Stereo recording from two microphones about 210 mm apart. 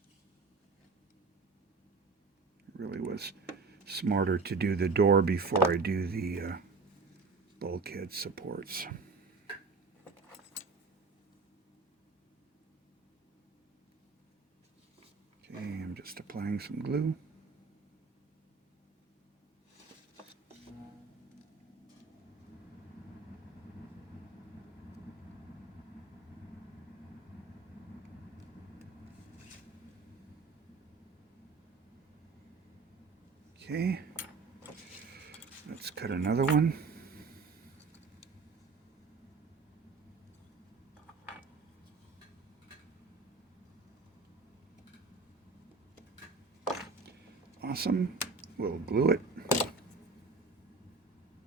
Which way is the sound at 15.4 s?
50° right (ahead or behind).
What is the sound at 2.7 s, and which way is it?
Speech, 50° right (ahead or behind).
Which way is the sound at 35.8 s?
50° right (ahead or behind).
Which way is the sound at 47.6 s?
45° right (ahead or behind).